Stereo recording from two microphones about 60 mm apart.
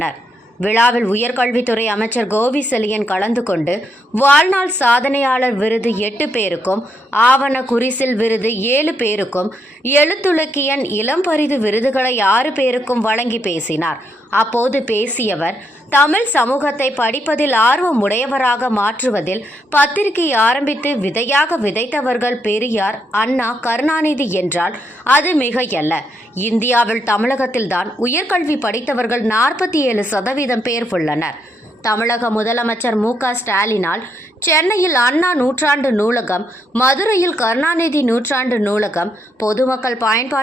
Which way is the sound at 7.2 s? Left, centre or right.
Left.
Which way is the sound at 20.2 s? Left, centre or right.
Left.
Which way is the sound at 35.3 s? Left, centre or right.
Left.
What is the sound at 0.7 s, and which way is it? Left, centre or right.
A woman's voice, left.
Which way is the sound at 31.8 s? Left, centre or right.
Left.